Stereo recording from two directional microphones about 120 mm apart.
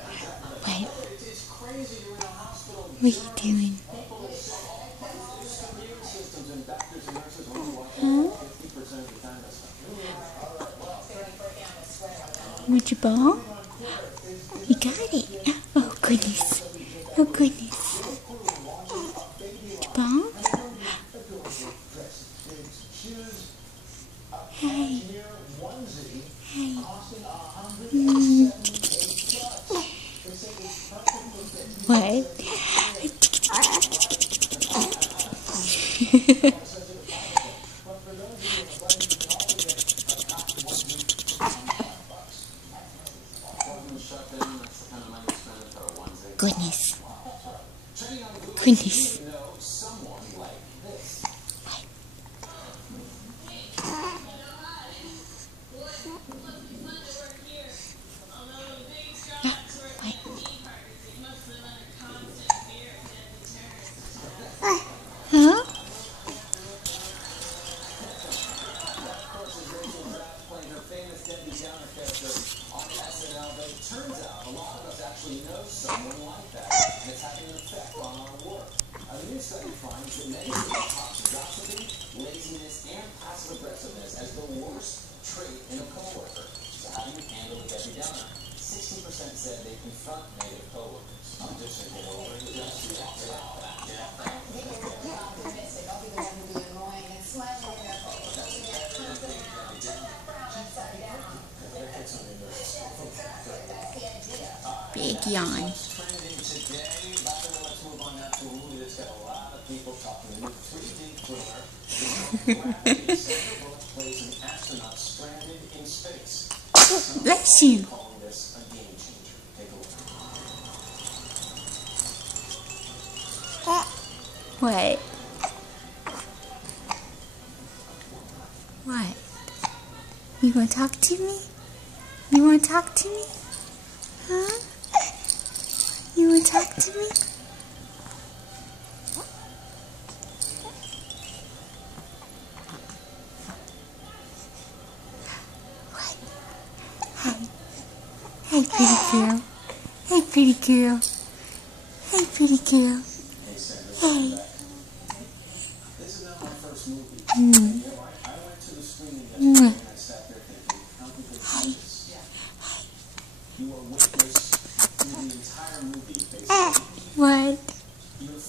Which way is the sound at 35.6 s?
65° left (ahead or behind).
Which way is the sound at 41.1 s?
55° left (ahead or behind).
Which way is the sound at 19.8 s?
90° left.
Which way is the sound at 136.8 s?
30° left (ahead or behind).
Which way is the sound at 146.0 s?
25° left (ahead or behind).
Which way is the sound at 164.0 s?
35° left (ahead or behind).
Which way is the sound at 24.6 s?
70° left (ahead or behind).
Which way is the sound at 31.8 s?
70° left (ahead or behind).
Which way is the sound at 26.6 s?
75° left (ahead or behind).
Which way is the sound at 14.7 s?
90° left.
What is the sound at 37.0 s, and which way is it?
Hiccup, 70° left (ahead or behind).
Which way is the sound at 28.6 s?
80° left.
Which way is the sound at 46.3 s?
70° left (ahead or behind).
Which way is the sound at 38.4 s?
60° left (ahead or behind).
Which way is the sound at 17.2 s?
90° left.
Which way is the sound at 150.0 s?
20° left (ahead or behind).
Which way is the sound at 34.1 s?
70° left (ahead or behind).